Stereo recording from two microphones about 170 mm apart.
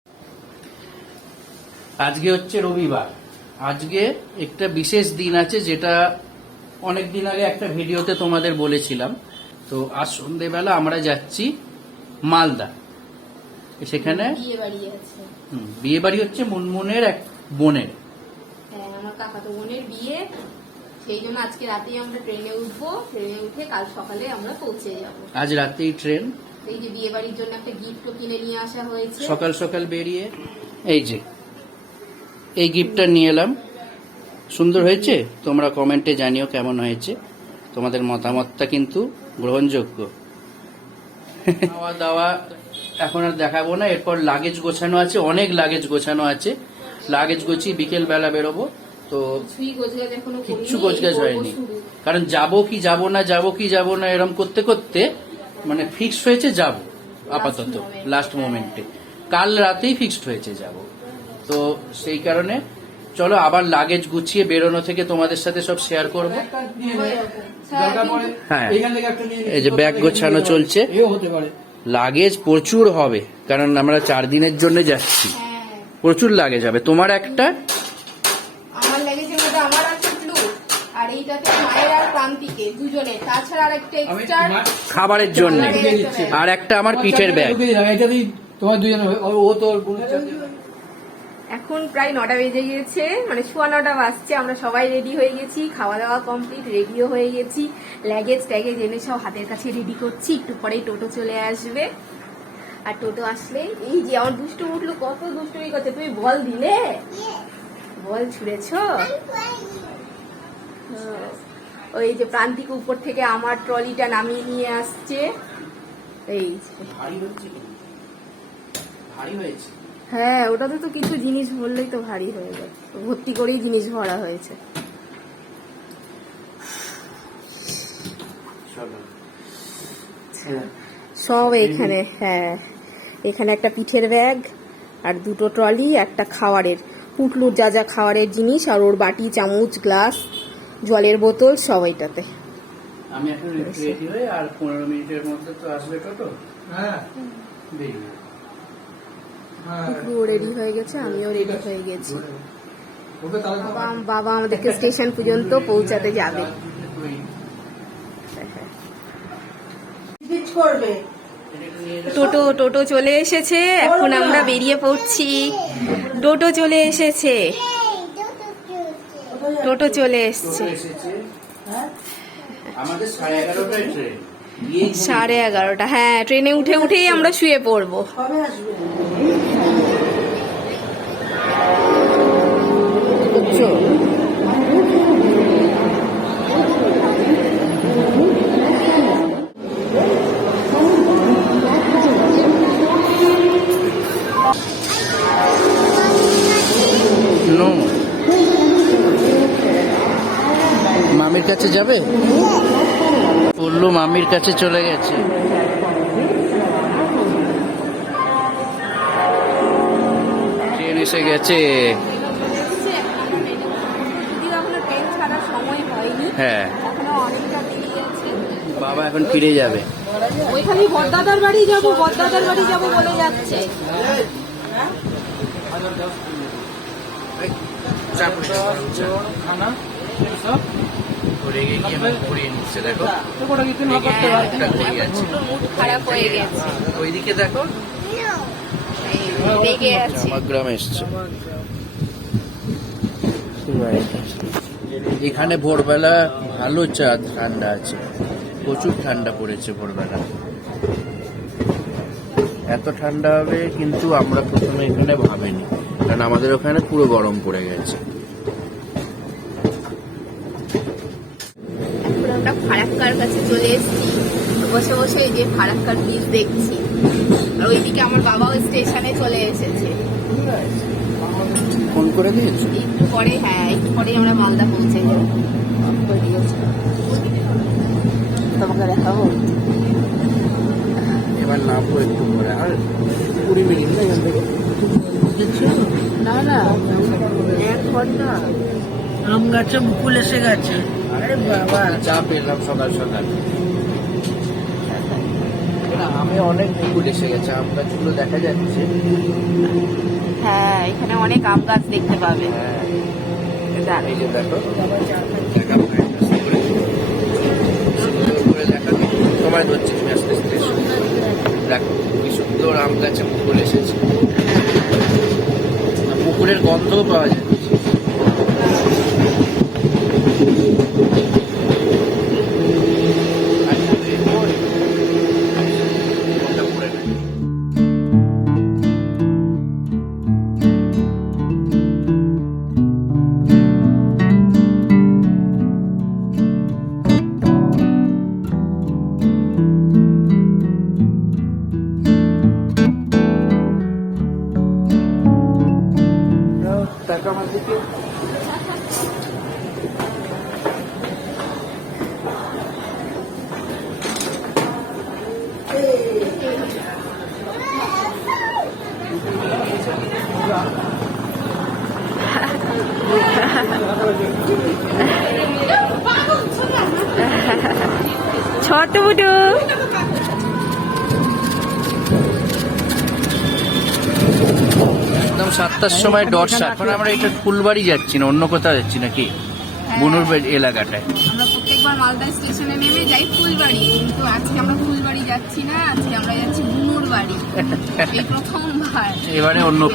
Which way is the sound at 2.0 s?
5° right (ahead or behind).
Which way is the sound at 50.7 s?
10° right (ahead or behind).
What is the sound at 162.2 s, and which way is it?
A woman's voice, centre (ahead or behind).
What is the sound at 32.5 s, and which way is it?
Speech, centre (ahead or behind).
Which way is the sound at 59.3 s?
Centre (ahead or behind).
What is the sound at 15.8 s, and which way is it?
Speech, centre (ahead or behind).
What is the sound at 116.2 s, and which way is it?
Speech, 15° left (ahead or behind).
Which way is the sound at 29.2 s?
Centre (ahead or behind).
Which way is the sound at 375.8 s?
Centre (ahead or behind).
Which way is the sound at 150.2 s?
20° left (ahead or behind).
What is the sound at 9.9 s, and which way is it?
Speech, centre (ahead or behind).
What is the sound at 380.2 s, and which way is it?
Speech, 10° left (ahead or behind).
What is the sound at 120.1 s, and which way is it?
Speech, 15° left (ahead or behind).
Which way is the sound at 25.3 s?
Centre (ahead or behind).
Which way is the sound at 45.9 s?
Centre (ahead or behind).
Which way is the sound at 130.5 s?
15° left (ahead or behind).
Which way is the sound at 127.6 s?
20° left (ahead or behind).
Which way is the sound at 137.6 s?
15° left (ahead or behind).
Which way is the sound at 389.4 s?
15° right (ahead or behind).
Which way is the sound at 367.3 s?
10° left (ahead or behind).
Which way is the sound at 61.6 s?
Centre (ahead or behind).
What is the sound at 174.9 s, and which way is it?
A woman's voice, centre (ahead or behind).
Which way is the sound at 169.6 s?
Centre (ahead or behind).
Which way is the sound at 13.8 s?
Centre (ahead or behind).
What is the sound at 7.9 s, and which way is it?
Speech, centre (ahead or behind).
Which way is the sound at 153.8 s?
15° left (ahead or behind).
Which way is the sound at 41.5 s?
Centre (ahead or behind).